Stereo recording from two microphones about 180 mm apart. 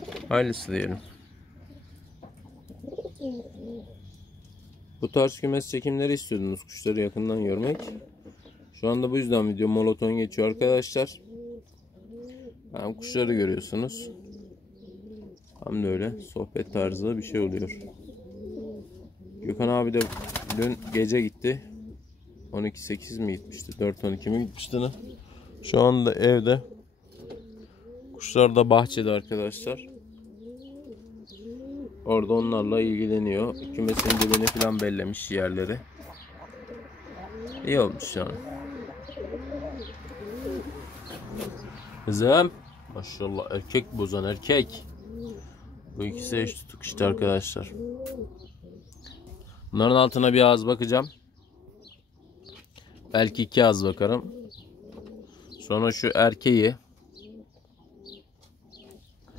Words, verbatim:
Hayırlısı diyelim. Bu tarz kümes çekimleri istiyordunuz, kuşları yakından görmek. Şu anda bu yüzden video monoton geçiyor arkadaşlar. Hem kuşları görüyorsunuz, hem de öyle sohbet tarzı bir şey oluyor. Gökhan abi de dün gece gitti. on iki sekiz mi gitmişti? dört on iki mi gitmişti? Şu anda evde. Kuşlar da bahçede arkadaşlar. Orada onlarla ilgileniyor. Kümesin dibini falan bellemiş yerleri. İyi olmuş yani. Kızım. Maşallah erkek bozan erkek. Bu ikisi eş tutuk işte arkadaşlar. Bunların altına bir ağız bakacağım. Belki iki ağız bakarım. Sonra şu erkeği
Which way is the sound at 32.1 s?
10° left (ahead or behind).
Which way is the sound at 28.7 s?
25° left (ahead or behind).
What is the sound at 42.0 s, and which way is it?
Speech, 15° left (ahead or behind).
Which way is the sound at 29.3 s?
15° left (ahead or behind).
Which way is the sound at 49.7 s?
25° left (ahead or behind).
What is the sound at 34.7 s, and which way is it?
Speech, 10° left (ahead or behind).